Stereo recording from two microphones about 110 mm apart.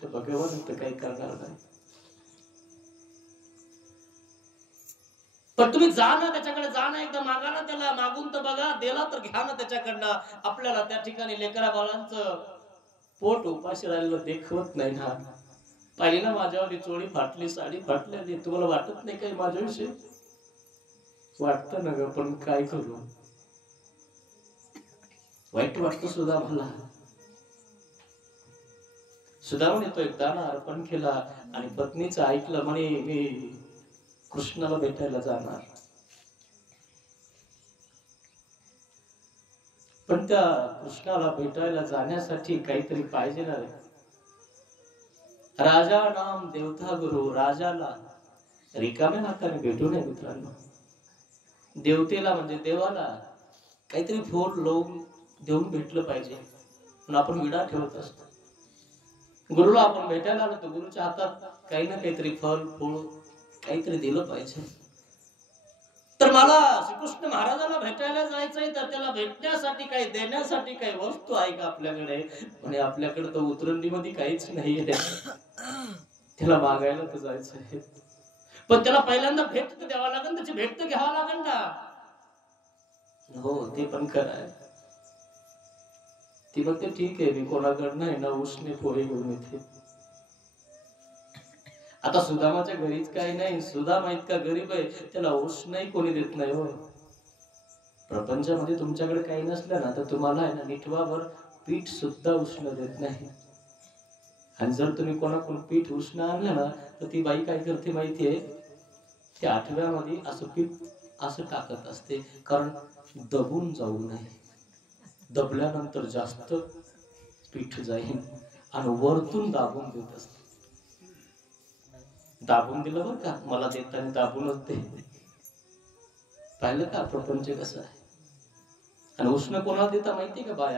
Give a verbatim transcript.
Bagaimana काही करणार नाही. पण तुम्ही जा ना त्याच्याकडे, जा ना एकदा मागा ना त्याला, मागून तर बघा, दिला तर घ्या ना त्याच्याकडनं. आपल्याला त्या ठिकाणी लेकरा बाळांचं पोट उपाशी राहिलं देखवत नाही ना. पाहिली ना माझ्यावर चोळी फाटली, साडी फाटली, तुम्हाला वाटत नाही काही माझ्याविषयी? वाटतं ना ग, पण काय करू, वाईट वाटतं सुद्धा मला. सुदामाने तो एक दाना अर्पण केला आणि पत्नीचं ऐकलं, म्हणे मी कृष्णाला भेटायला जाणार. पण त्या कृष्णाला भेटायला जाण्यासाठी काहीतरी पाहिजे ना. राजा नाम देवता गुरु, राजाला रिकाम्या हाताने भेटू नये मित्रांनो. देवतेला म्हणजे देवाला काहीतरी फोड लावून देऊन भेटलं पाहिजे. पण आपण विडा ठेवत असतो. गुरुला आपण भेटायला आलो तर गुरुच्या हातात काही ना काहीतरी फळ फूळ काहीतरी दिलं पाहिजे. तर मला श्रीकृष्ण महाराजांना भेटायला जायचंय, तर त्याला भेटण्यासाठी काही देण्यासाठी काही वस्तू आहे का आपल्याकडे? म्हणजे आपल्याकडे तर उतरंडीमध्ये काहीच नाहीये. त्याला मागायला तर जायचंय, पण त्याला पहिल्यांदा भेट तर द्यावा लागेल, त्याची भेट तर घ्यावा लागेल ना. हो ते पण खरंय. ती बघते ठीक आहे, मी कोणाकडनं आहे ना उष्णे पोहे घेऊन येते. आता सुदामाच्या घरीच काही नाही, सुदामा इतका गरीब आहे, त्याला उष्णही कोणी देत नाही. हो प्रपंचामध्ये तुमच्याकडे काही नसलं ना तर तुम्हाला आहे ना निठवावर पीठ सुद्धा उष्ण देत नाही. आणि जर तुम्ही कोणाकडून पीठ उष्ण आणलं ना तर ती बाई काय करते माहितीये, त्या आठव्यामध्ये असं पीठ असं टाकत असते, कारण दबून जाऊ नये. दबल्यानंतर जास्त पीठ जाईल आणि वरतून दाबून देत असते. दाबून दिलं बरं का, मला देताना दाबूनच दे. पाहिलं का प्रपंच कसं आहे. आणि उष्ण कोणाला देता माहितीये का बाया?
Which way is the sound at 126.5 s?
5° left (ahead or behind).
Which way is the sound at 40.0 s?
5° left (ahead or behind).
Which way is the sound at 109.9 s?
5° left (ahead or behind).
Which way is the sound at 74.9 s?
10° right (ahead or behind).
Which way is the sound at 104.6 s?
5° left (ahead or behind).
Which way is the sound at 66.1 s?
5° left (ahead or behind).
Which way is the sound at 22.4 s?
5° left (ahead or behind).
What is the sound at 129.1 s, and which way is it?
A man's voice, 5° left (ahead or behind).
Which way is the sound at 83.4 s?
5° left (ahead or behind).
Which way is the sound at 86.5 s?
5° left (ahead or behind).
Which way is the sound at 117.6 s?
5° left (ahead or behind).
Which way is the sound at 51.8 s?
5° left (ahead or behind).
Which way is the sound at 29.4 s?
5° left (ahead or behind).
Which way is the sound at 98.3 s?
5° left (ahead or behind).